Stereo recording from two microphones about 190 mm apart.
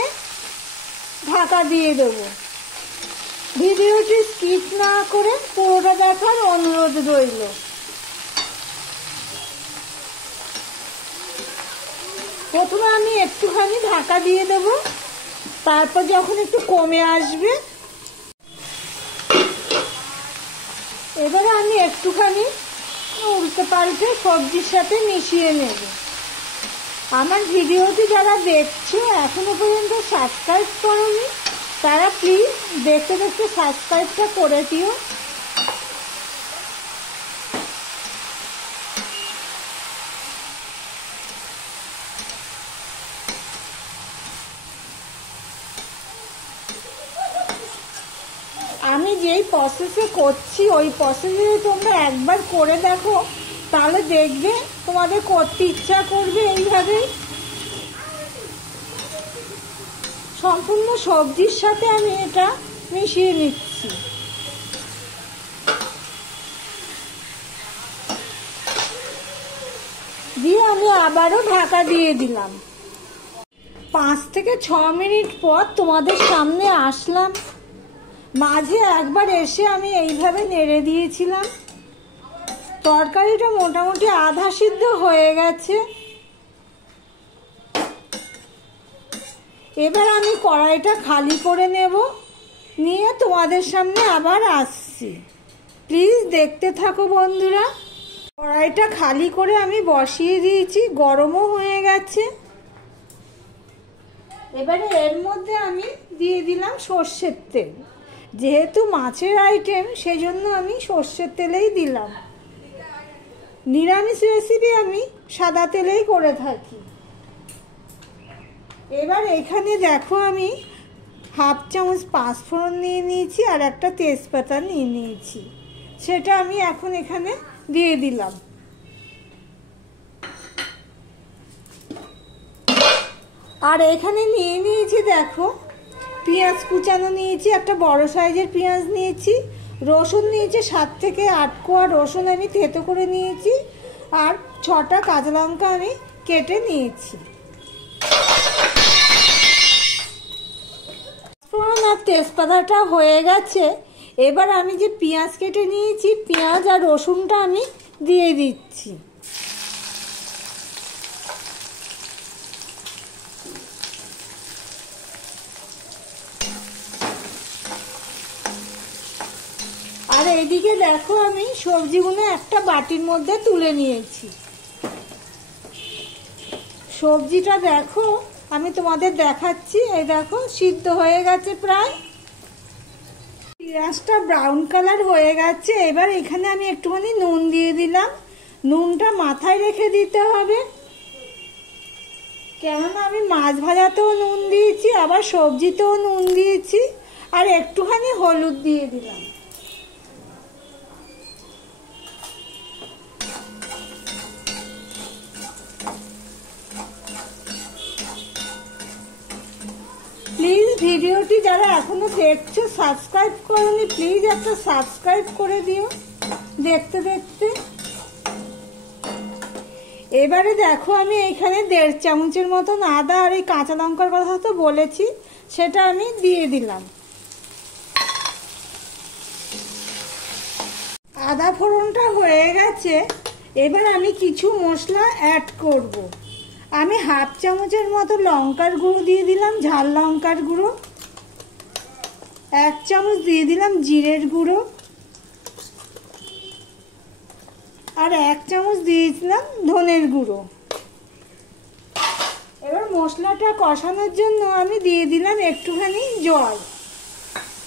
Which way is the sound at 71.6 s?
40° left (ahead or behind).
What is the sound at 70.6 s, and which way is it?
Speech, 25° left (ahead or behind).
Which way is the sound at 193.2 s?
45° left (ahead or behind).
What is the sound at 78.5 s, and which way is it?
Speech, 40° left (ahead or behind).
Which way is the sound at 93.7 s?
40° left (ahead or behind).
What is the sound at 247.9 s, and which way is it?
A woman's voice, 55° left (ahead or behind).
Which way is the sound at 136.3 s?
40° left (ahead or behind).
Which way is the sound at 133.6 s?
25° left (ahead or behind).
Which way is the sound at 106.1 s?
35° left (ahead or behind).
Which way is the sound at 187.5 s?
45° left (ahead or behind).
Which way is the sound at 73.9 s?
40° left (ahead or behind).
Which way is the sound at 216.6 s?
40° left (ahead or behind).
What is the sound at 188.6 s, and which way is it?
Speech, 40° left (ahead or behind).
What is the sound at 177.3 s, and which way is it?
A woman's voice, 40° left (ahead or behind).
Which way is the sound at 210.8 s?
40° left (ahead or behind).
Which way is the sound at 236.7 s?
45° left (ahead or behind).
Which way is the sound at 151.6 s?
35° left (ahead or behind).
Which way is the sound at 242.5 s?
45° left (ahead or behind).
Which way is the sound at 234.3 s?
50° left (ahead or behind).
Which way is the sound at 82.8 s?
40° left (ahead or behind).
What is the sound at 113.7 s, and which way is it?
A woman's voice, 40° left (ahead or behind).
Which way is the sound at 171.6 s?
40° left (ahead or behind).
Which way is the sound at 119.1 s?
40° left (ahead or behind).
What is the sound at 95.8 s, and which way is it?
A woman's voice, 40° left (ahead or behind).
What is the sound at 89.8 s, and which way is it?
Speech, 40° left (ahead or behind).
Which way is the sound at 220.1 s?
45° left (ahead or behind).